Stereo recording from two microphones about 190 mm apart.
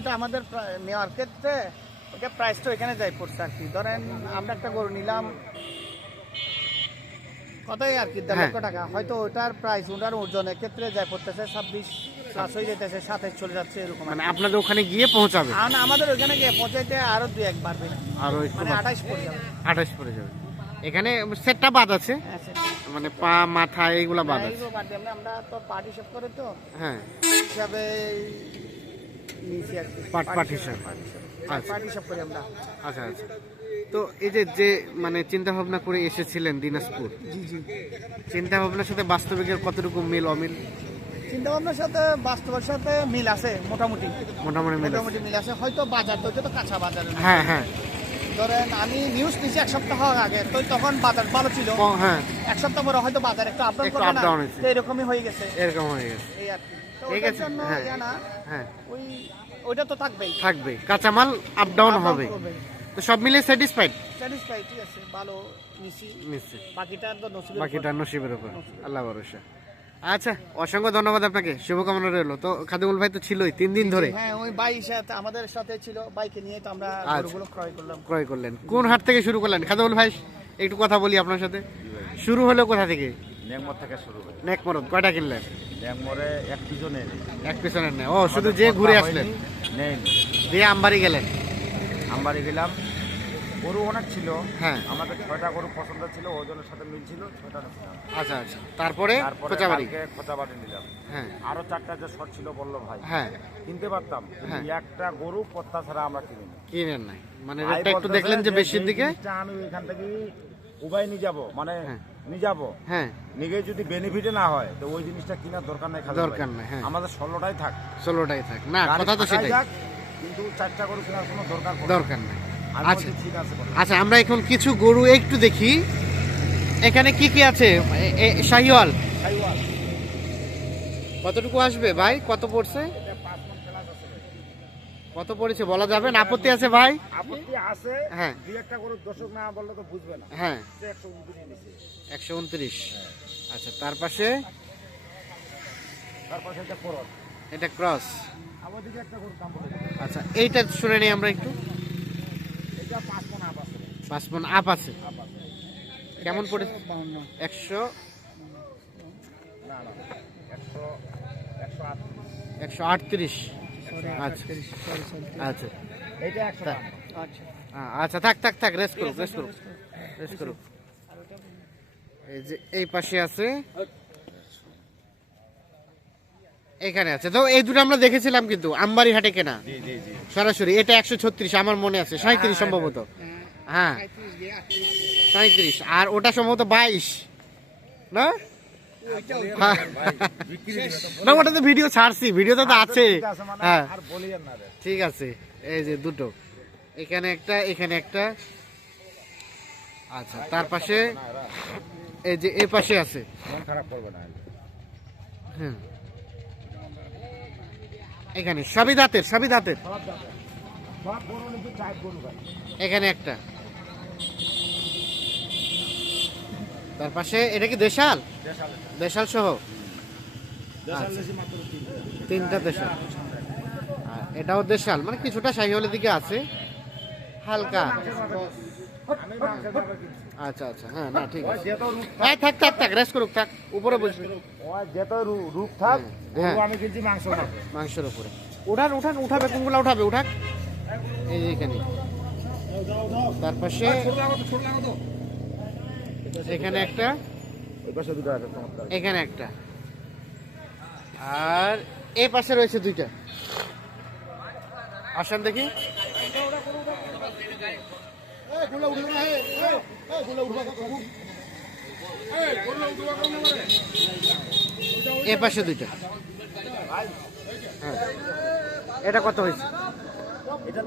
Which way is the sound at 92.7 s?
70° right (ahead or behind).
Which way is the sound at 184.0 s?
50° right (ahead or behind).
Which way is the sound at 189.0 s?
65° right (ahead or behind).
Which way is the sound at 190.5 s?
60° right (ahead or behind).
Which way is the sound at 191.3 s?
15° right (ahead or behind).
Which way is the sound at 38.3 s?
10° right (ahead or behind).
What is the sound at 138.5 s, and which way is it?
A man's voice, 45° right (ahead or behind).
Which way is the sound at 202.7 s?
10° right (ahead or behind).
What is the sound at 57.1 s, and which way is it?
Speech, 10° right (ahead or behind).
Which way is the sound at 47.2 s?
10° right (ahead or behind).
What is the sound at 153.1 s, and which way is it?
Vehicle, 40° right (ahead or behind).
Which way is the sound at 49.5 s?
20° right (ahead or behind).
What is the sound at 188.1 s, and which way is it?
Speech, 10° right (ahead or behind).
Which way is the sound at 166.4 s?
50° right (ahead or behind).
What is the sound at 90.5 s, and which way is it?
Speech, 5° right (ahead or behind).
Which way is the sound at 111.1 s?
10° right (ahead or behind).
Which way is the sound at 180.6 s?
Centre (ahead or behind).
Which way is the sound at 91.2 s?
50° right (ahead or behind).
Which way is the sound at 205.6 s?
5° right (ahead or behind).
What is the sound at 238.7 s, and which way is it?
Speech, 10° right (ahead or behind).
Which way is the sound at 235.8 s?
25° right (ahead or behind).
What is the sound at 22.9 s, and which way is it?
Speech, 10° right (ahead or behind).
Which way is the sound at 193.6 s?
5° right (ahead or behind).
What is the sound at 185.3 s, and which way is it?
Speech, 5° right (ahead or behind).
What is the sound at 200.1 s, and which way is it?
Speech, 5° right (ahead or behind).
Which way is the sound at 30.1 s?
5° right (ahead or behind).